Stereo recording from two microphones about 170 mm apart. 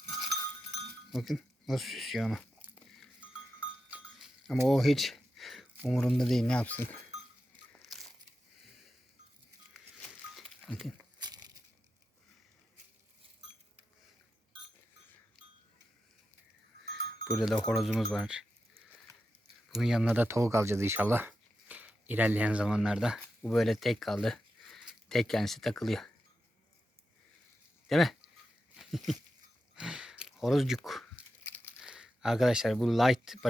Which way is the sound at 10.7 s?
Centre (ahead or behind).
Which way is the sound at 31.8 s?
5° right (ahead or behind).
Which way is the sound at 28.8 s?
Centre (ahead or behind).